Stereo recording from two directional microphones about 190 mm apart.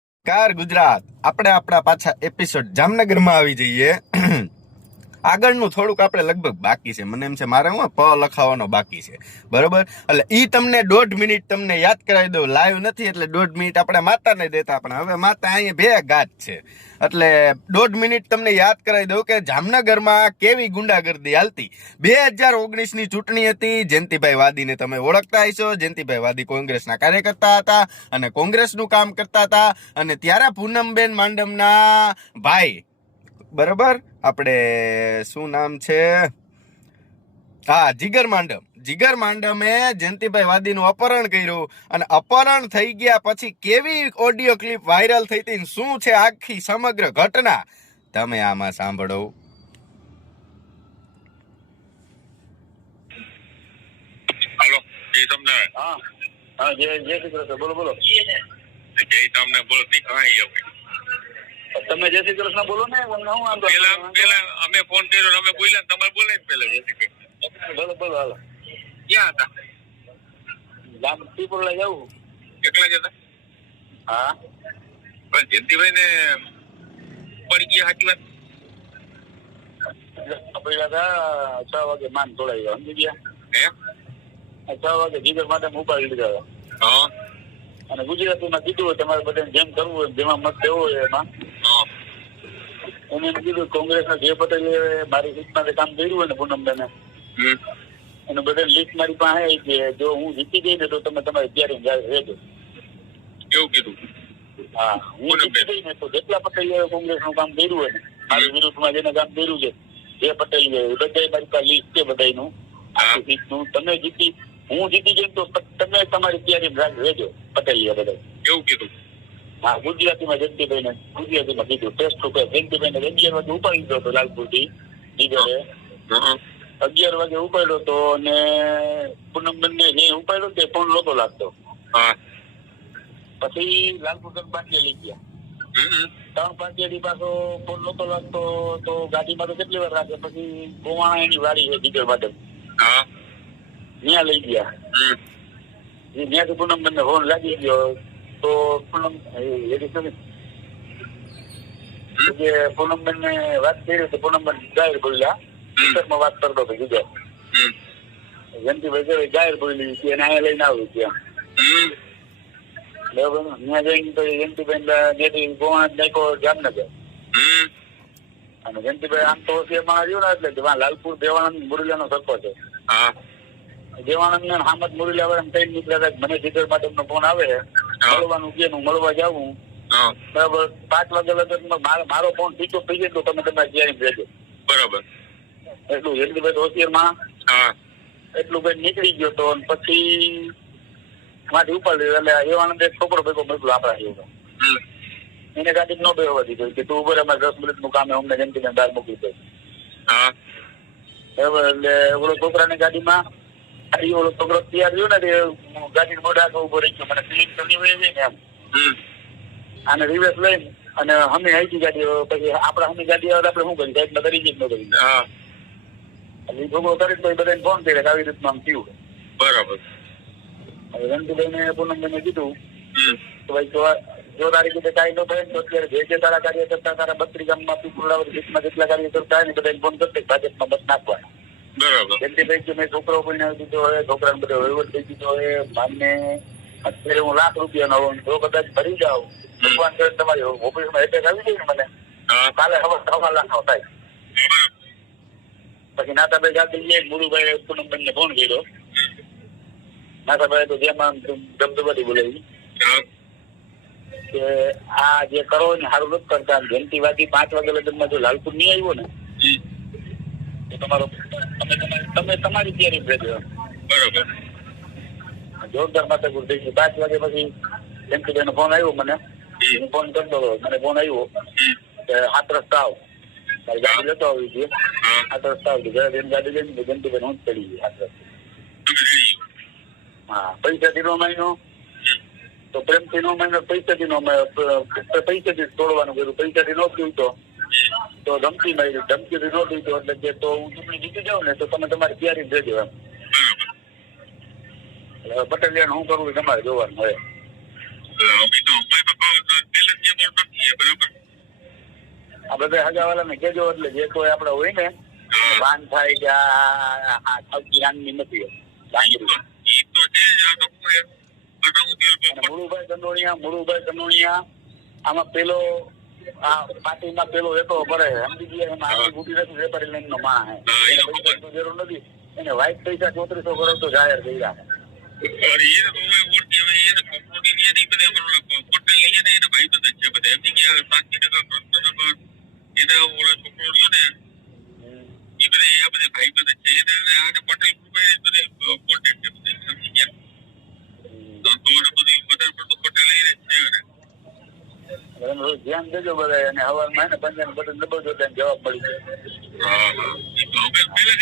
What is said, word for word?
Car Gujarat આપણે આપણા પાછા એપિસોડ જામનગરમાં આવી જઈએ. આગળનું થોડુંક આપણે લગભગ બાકી છે, મને એમ છે મારે હું પ લખાવાનો બાકી છે, બરોબર. એટલે ઈ તમને દોઢ મિનિટ તમને યાદ કરાવી દઉં. લાઈવ નથી એટલે દોઢ મિનિટ આપણે માતા નહીં દેતા, પણ હવે માતા અહીંયા બે ગાત છે એટલે દોઢ મિનિટ તમને યાદ કરાવી દઉં કે જામનગરમાં કેવી ગુંડાગર્દી હાલતી. બે હજાર ઓગણીસ ની ચૂંટણી હતી. જયંતિભાઈ વાદીને તમે ઓળખતા હશો. જયંતિભાઈ વાદી કોંગ્રેસના કાર્યકર્તા હતા અને કોંગ્રેસનું કામ કરતા હતા. અને ત્યારે પૂનમબેન માંડમના ભાઈ, બરોબર, આપણે શું નામ છે, હા જીગર માંડમ, જીગર માંડમે જયંતિભાઈ વાદીનું અપહરણ કર્યું. અને અપહરણ થઈ ગયા પછી કેવી ઓડિયો ક્લિપ વાયરલ થઈ હતી, શું છે આખી સમગ્ર ઘટના તમે આમાં સાંભળો. હાલો, જી તમને હા હા જય જય શ્રી કૃષ્ણ. બોલો બોલો. જય તમને બોલો ની કહાઈ હવે તમે જય શ્રી કૃષ્ણ બોલો ને. હું આમ પેલા પેલા અમે ફોન કર્યો, અમે બોલ્યા, તમારે બોલે પેલા જય શ્રી કૃષ્ણ. બોલો બોલો. હાલો, ક્યાં હતા? ગામ પીપળા જવું. એકલા જ હતા? હા. પણ જયંતિભાઈ ને પડી ગયા, સાચી વાત? પડ્યા હતા છ વાગે માન તોડાઈ ગયા, સમજી ગયા? હે છ વાગે જીગર માટે ઉપાડી લીધા હતા. હા. અને ગુજરાતીમાં કીધું તમારે બધાને જેમ કરવું હોય જેમાં મત દેવો હોય એમાં. એને કીધું કોંગ્રેસના જે પટેલે મારી હિતમાં કામ કર્યું હોય ને પૂનમબેને, અને બધાને લિસ્ટ મારી પાસે કે જો હું જીતી ગઈ ને તો તમે તમારે ત્યારે રહેજો, એવું કીધું. હા, હું જીતી ગઈ ને તો જેટલા પટેલે કોંગ્રેસનું કામ કર્યું હોય ને મારી વિરુદ્ધમાં જેને કામ કર્યું છે જે પટેલ બધા મારી પાસે લિસ્ટ છે બધાનું આખી લિસ્ટનું. તમે જીતી હું જીતી ગઈ તો તમે તમારી ત્યારે રહેજો પટેલિયા બધા, એવું કીધું. હા, ગુજરાતીમાં જયંતિભાઈ ને ગુજરાતીમાં કીધું. ટેસ્ટ ટુ ફેસ જયંતિભાઈ ને અગિયાર વાગે ઉપાડી દીધો હતો લાલપુર થી જીગરે. અગિયાર વાગે ઉપાડ્યો હતો અને પૂનમબેન ને જે ઉપાડ્યો તે ફોન નહોતો લાગતો. પછી લાલપુર પાટિયા લઈ ગયા. ત્રણ પાટિયાની પાછો ફોન નહોતો લાગતો તો ગાડીમાં તો કેટલી વાર રાખે. પછી ગોવાણા એની વાડી છે જીગર માટે, ત્યાં લઈ ગયા. ત્યાંથી પૂનમબેન ને ફોન લાગી ગયો તો પૂનમ પૂનમબેન ને વાત કરી તો પૂનમબેન જાહેર બોલ્યા, માં વાત કરતો હતો જીગર. જયંતિભાઈ જાહેર બોલી કે એને અહીંયા લઈને આવ્યું ત્યાં, બરાબર. ત્યાં જઈને તો જયંતિભાઈ ગોવાણ નાખ્યો જામનગર. અને જયંતિભાઈ આમ તો એમાં આવ્યું ને એટલે લાલપુર દેવાનંદ મુરલિયા નો સરપંચ છે. દેવાનંદ ને હામદ મુરલિયા વાળા કઈ નીકળ્યા મને જીગર માટે ફોન આવે મળવાનું કે હું મળવા જાઉં, બરાબર. પાંચ વાગે લગન મારો ફોન સ્વિચ ઓફ થઈ જાય તો તમે તમારે ક્યારે રહેજો, બરાબર. એટલું જયંતિભાઈ હોશિયારમાં એટલું કઈ નીકળી ગયો તો પછી એમાંથી ઉપર લીધો એટલે એવાનો એક છોકરો ભેગો મોકલો આપણા જેવો એને ગાડી નો બેહવા દીધો કે તું ઉપર અમારે દસ મિનિટ નું કામ અમને જંતીને બહાર મૂકી દે બરાબર એટલે ઓલો છોકરાની ગાડીમાં ગાડી ઓલો છોકરો તૈયાર થયો ને ગાડી મોઢા ઉભો રહી ગયો મને સ્લીપ તો નહીં હોય ને એમ આને રિવર્સ લઈને અને અમે હાઈટી ગાડી પછી આપડા હમી ગાડી આવે આપડે શું કરી સાઈડ કરી જ ન કરી એટલે છોકરો કરી તો બધાને ફોન કર્યા આવી રીતનું આમ થયું બરાબર હવે રણજીભાઈ ને પૂનમભાઈને કીધું તો ભાઈ જો તારી કીધે કાંઈ ન થાય તો અત્યારે જે જે તારા કાર્ય કરતા તારા બત્રી ગામમાં પીપળાવર જીતમાં જેટલા કાર્ય કરતા હોય ને બધાને ફોન કરશે ભાજપમાં બસ નાખવાના બરાબર જયંતિભાઈ કે મેં છોકરો બનાવી દીધો હોય છોકરાને બધો વહીવટ થઈ દીધો હોય માનને અત્યારે હું લાખ રૂપિયાનો હોઉં જો કદાચ ભરી જાઉં ભગવાન કરે તમારી ઓફિસમાં એટેક આવી જાય ને મને કાલે હવે સવા લાખ નો થાય પછી નાતાભાઈ જાતે ગુરુભાઈ પૂનમભાઈને ફોન કર્યો નાતાભાઈ તો જેમાં દબદબાથી બોલાવી કે આ જે કરો ને સારું નથી કરતા જયંતિવાદી પાંચ વાગે લગ્નમાં જો લાલપુર નહીં આવ્યો ને તો તમારો તમે તમે તમારી તૈયારી ભેજો બરોબર જોરદાર માતા ગુરુ થઈ પાંચ વાગે પછી જયંતિભાઈનો ફોન આવ્યો મને ફોન કરતો હતો મને ફોન આવ્યો કે હાથ રસ્તા આવ મારી ગાડી લેતો આવી છે હાથ રસ્તા આવી જયારે ગાડી લઈને જયંતિભાઈ હું જ ચડી ગઈ હાથ રસ્તા હા પૈસાથી નો મહિનો તો પ્રેમથી નો મહિનો પૈસાથી નો પૈસાથી તોડવાનું કર્યું પૈસાથી નો થયું તો તો ધમકી મારી ધમકીથી નો થયું એટલે કે તો હું ચૂંટણી જીતી જાઉં ને તો તમે તમારી તૈયારી દેજો એમ એટલે પટેલિયાને હું કરવું તમારે જોવાનું હોય આ બધા હગાવાલા ને કેજો એટલે જે કોઈ આપડે હોય ને વાન થાય કે આ સૌથી રાનની નથી ડાંગરી મુરુભાઈ કંડોણિયા મુરુભાઈ કંડોણિયા આમાં પેલો આ પાર્ટીમાં પેલો વેતો ભરે સમજી ગયા એમાં આગળ બુટી નથી વેપારી લાઈન નો માણસ હે જરૂર નથી એને વાઇટ પૈસા ચોત્રીસો કરોડ તો જાહેર કર્યા ધ્યાન દેજો બધા અને હવારમાં ને પંજાબ બધું જવાબ મળી જાય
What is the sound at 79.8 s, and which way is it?
A man's voice, 40° right (ahead or behind).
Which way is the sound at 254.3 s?
45° right (ahead or behind).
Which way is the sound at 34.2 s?
10° left (ahead or behind).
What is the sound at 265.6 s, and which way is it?
Speech, 45° right (ahead or behind).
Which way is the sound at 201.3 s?
50° right (ahead or behind).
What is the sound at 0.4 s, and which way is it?
Speech, 15° left (ahead or behind).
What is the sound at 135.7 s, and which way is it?
A man's voice, 25° right (ahead or behind).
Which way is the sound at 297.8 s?
40° right (ahead or behind).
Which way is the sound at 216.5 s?
40° right (ahead or behind).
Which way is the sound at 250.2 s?
45° right (ahead or behind).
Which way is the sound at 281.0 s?
45° right (ahead or behind).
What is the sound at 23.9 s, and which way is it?
Speech, 15° left (ahead or behind).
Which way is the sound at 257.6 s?
45° right (ahead or behind).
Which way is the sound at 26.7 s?
15° left (ahead or behind).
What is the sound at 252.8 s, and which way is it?
Vehicle, 45° right (ahead or behind).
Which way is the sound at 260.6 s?
45° right (ahead or behind).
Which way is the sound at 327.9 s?
35° right (ahead or behind).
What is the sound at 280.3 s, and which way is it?
Speech, 45° right (ahead or behind).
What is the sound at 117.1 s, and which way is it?
A man's voice, 45° right (ahead or behind).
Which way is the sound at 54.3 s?
55° right (ahead or behind).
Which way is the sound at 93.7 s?
45° right (ahead or behind).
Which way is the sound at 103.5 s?
40° right (ahead or behind).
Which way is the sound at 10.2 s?
15° left (ahead or behind).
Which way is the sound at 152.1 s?
45° right (ahead or behind).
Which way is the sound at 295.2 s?
35° right (ahead or behind).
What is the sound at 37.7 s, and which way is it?
Speech, 15° left (ahead or behind).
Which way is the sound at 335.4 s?
35° right (ahead or behind).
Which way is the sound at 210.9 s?
45° right (ahead or behind).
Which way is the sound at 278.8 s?
45° right (ahead or behind).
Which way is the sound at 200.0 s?
50° right (ahead or behind).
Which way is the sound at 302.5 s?
35° right (ahead or behind).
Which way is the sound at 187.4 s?
45° right (ahead or behind).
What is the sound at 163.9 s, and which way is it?
A man's voice, 45° right (ahead or behind).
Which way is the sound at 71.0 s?
40° right (ahead or behind).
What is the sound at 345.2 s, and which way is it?
A man's voice, 35° right (ahead or behind).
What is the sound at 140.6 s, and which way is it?
A man's voice, 40° right (ahead or behind).